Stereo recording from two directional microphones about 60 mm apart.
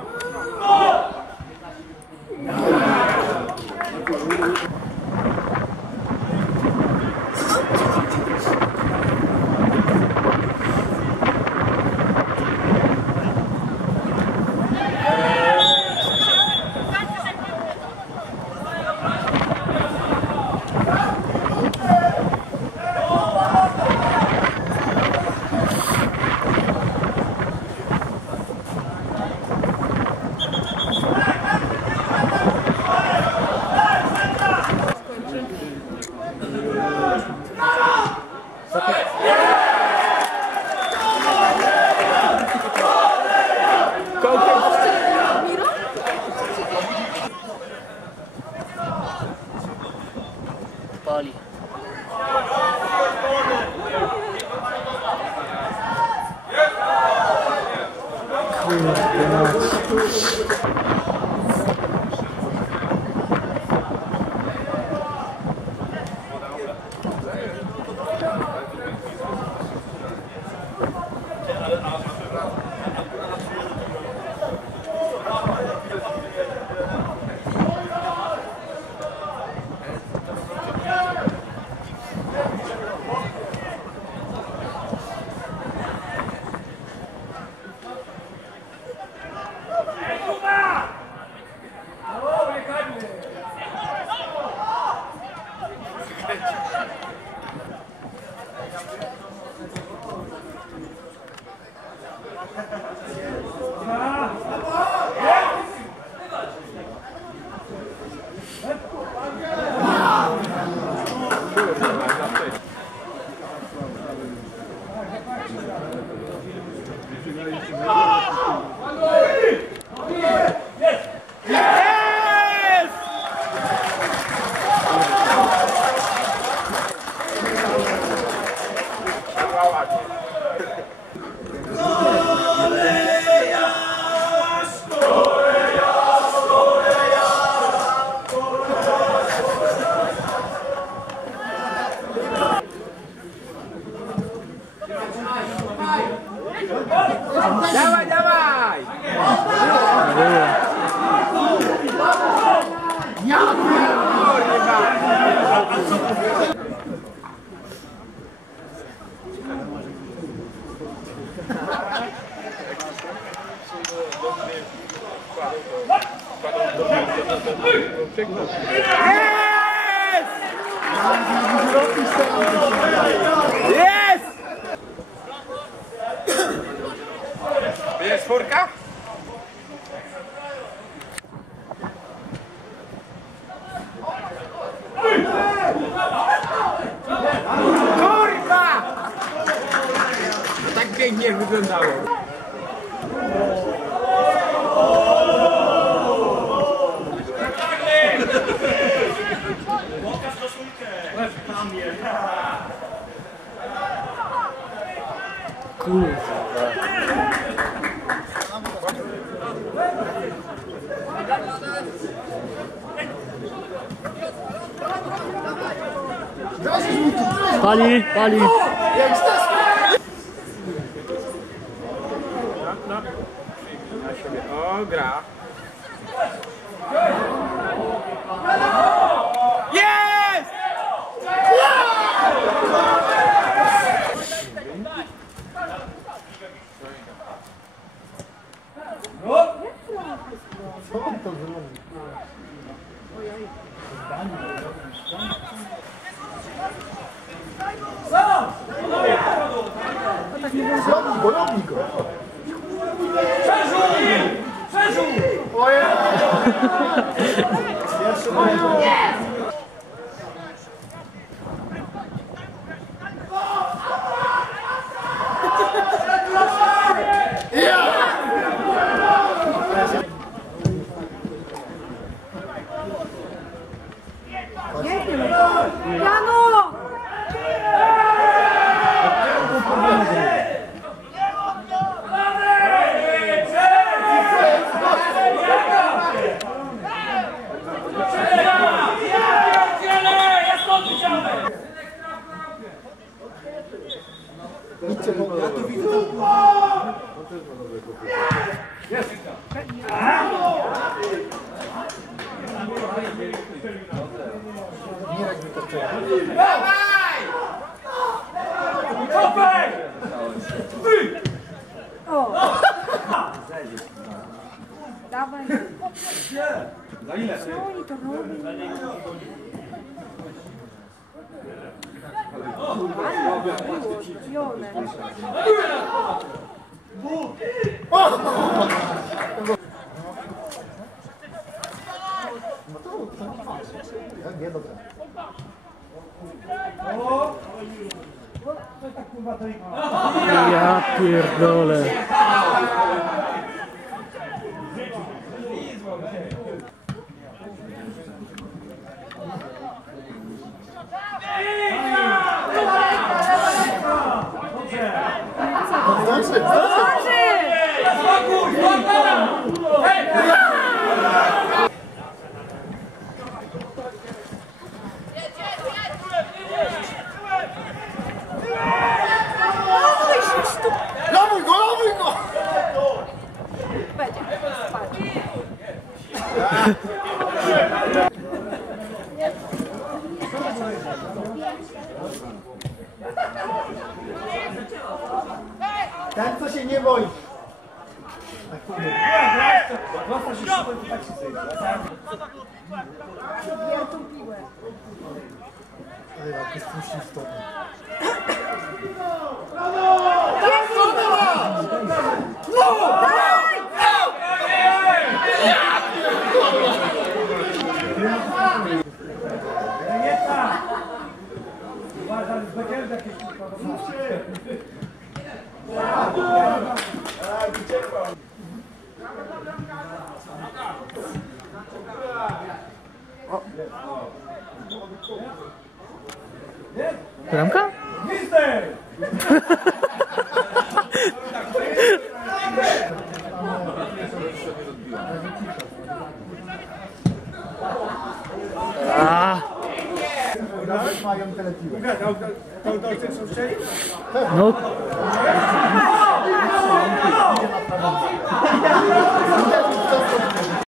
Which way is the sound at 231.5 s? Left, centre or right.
Right.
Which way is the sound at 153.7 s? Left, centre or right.
Left.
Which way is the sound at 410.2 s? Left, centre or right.
Left.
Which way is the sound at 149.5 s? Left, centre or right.
Left.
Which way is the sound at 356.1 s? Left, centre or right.
Left.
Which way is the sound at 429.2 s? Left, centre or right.
Left.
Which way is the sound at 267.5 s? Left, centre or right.
Left.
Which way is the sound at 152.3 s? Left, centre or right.
Left.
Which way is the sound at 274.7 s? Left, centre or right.
Left.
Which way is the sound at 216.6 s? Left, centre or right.
Right.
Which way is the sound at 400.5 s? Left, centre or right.
Left.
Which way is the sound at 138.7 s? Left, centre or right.
Left.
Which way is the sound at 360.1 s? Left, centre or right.
Left.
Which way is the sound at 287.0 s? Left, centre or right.
Centre.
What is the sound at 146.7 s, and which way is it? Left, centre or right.
Chatter, left.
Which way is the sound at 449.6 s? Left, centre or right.
Right.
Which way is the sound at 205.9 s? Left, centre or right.
Right.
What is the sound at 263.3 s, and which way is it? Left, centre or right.
Crowd, right.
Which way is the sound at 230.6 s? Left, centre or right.
Left.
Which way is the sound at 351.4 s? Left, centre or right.
Right.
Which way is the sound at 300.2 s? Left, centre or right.
Right.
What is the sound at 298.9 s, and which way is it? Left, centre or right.
Music, left.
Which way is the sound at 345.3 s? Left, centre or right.
Left.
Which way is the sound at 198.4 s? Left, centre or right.
Left.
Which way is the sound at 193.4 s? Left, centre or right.
Left.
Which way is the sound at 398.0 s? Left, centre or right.
Left.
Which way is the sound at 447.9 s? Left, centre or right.
Right.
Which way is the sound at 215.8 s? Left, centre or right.
Right.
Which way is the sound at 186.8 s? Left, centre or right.
Left.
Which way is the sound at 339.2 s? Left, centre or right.
Left.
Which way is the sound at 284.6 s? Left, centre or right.
Left.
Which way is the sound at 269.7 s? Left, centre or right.
Right.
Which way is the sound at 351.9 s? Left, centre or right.
Right.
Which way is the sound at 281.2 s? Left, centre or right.
Centre.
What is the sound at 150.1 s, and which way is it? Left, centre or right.
Music, left.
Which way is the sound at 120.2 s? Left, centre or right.
Left.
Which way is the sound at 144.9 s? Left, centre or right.
Right.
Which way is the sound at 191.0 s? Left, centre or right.
Right.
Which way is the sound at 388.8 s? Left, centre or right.
Centre.